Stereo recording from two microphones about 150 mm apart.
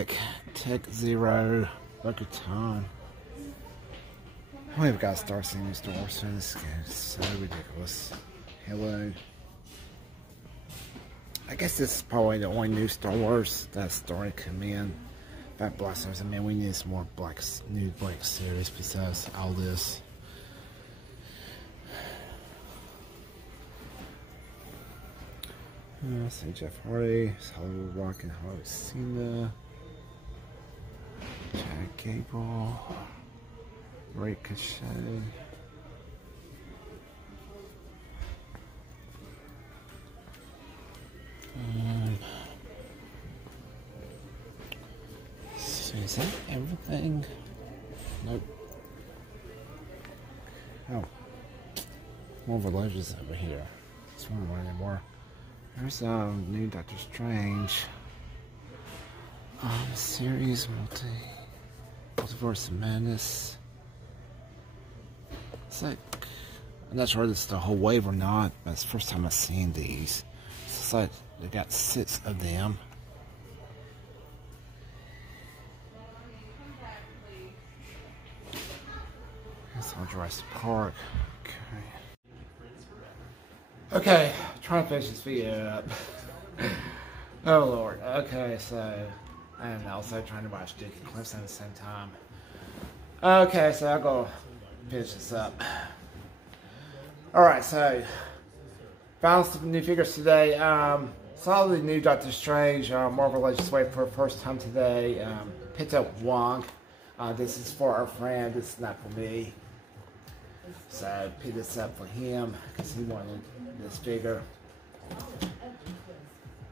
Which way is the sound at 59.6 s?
25° right (ahead or behind).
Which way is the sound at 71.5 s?
50° right (ahead or behind).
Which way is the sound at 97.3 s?
15° right (ahead or behind).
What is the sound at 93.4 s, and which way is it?
Speech, centre (ahead or behind).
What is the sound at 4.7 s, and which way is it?
Speech, 20° right (ahead or behind).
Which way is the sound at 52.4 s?
45° right (ahead or behind).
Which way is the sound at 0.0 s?
35° right (ahead or behind).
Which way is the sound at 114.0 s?
20° right (ahead or behind).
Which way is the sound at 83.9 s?
10° right (ahead or behind).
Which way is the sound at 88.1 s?
10° right (ahead or behind).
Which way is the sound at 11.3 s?
15° right (ahead or behind).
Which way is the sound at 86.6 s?
10° right (ahead or behind).